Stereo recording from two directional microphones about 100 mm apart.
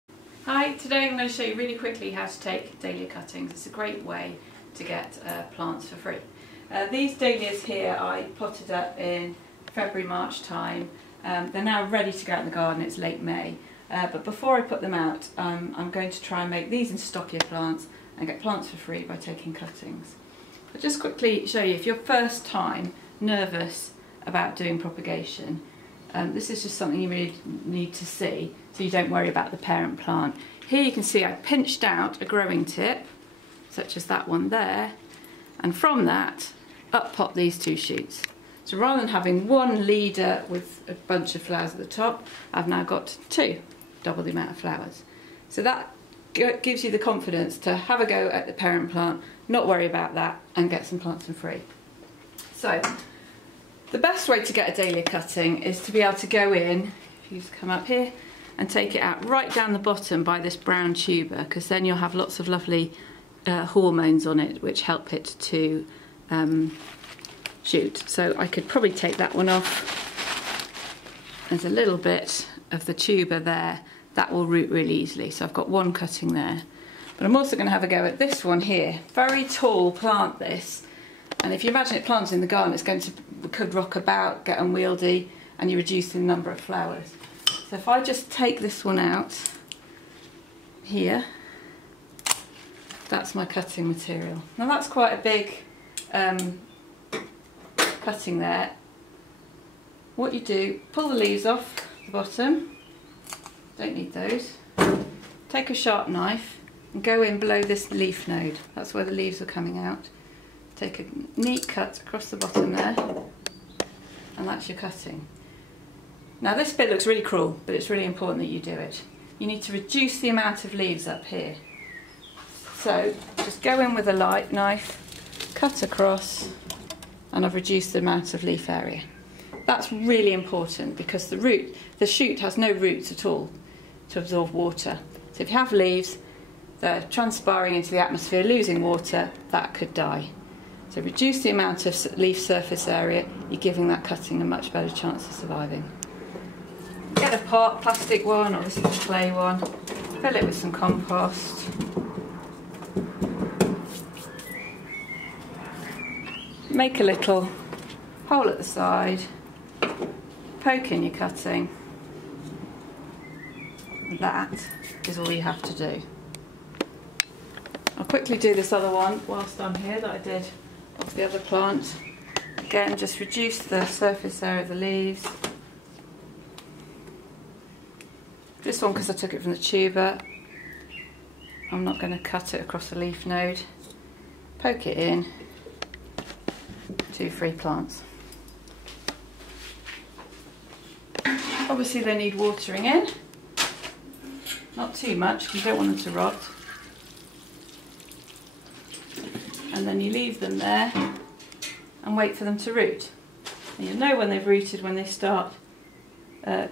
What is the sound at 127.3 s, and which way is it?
Speech, 40° left (ahead or behind).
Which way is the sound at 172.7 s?
25° left (ahead or behind).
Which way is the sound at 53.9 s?
35° left (ahead or behind).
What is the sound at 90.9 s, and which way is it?
Speech, 35° left (ahead or behind).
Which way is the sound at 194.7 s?
25° right (ahead or behind).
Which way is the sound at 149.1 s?
15° left (ahead or behind).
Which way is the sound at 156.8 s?
20° left (ahead or behind).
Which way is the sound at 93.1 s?
40° left (ahead or behind).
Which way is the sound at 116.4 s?
20° left (ahead or behind).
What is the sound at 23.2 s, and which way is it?
Speech, 15° left (ahead or behind).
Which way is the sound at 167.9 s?
35° left (ahead or behind).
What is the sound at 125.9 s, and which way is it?
Speech, 35° left (ahead or behind).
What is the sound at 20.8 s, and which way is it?
A woman's voice, 30° left (ahead or behind).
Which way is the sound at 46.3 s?
40° left (ahead or behind).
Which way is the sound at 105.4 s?
20° left (ahead or behind).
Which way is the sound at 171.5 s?
45° left (ahead or behind).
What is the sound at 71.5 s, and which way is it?
Speech, 45° left (ahead or behind).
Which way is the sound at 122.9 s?
15° left (ahead or behind).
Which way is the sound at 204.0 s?
15° right (ahead or behind).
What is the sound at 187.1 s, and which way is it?
Speech, 25° left (ahead or behind).